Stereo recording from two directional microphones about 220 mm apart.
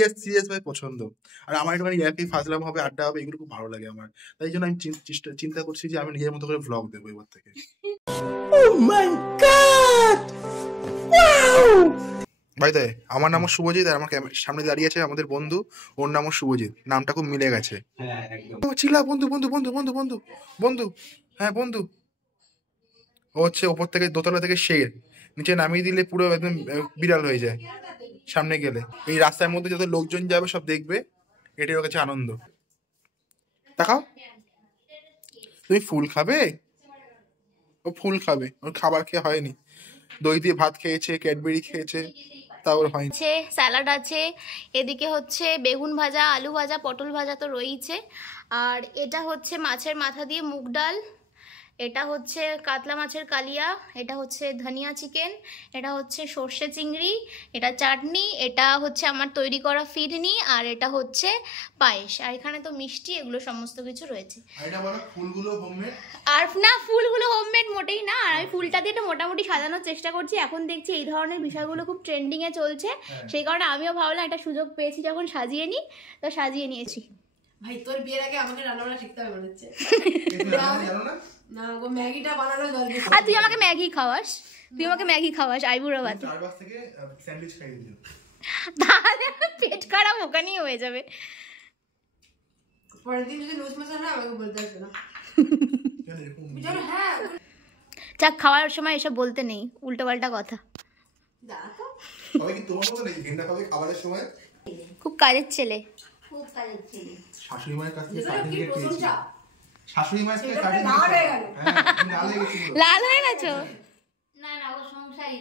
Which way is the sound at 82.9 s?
10° right (ahead or behind).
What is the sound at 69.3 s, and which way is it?
A woman's voice, 5° right (ahead or behind).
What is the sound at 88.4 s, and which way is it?
A woman's voice, 5° right (ahead or behind).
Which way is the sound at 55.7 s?
5° right (ahead or behind).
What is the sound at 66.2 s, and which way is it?
Speech, 5° right (ahead or behind).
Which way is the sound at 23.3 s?
5° right (ahead or behind).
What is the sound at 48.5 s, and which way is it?
A woman's voice, 15° right (ahead or behind).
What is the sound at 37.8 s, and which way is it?
A man's voice, 10° right (ahead or behind).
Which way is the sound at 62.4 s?
Centre (ahead or behind).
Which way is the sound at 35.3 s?
5° right (ahead or behind).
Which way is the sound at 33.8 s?
5° right (ahead or behind).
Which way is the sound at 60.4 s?
30° left (ahead or behind).